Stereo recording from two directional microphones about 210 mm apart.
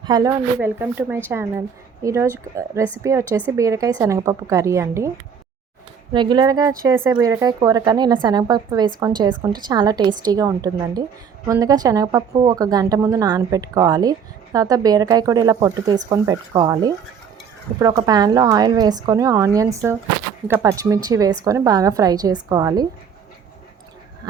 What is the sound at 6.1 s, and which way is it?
Speech, 20° right (ahead or behind).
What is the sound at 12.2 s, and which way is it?
A woman's voice, 20° right (ahead or behind).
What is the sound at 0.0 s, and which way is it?
Speech, 20° right (ahead or behind).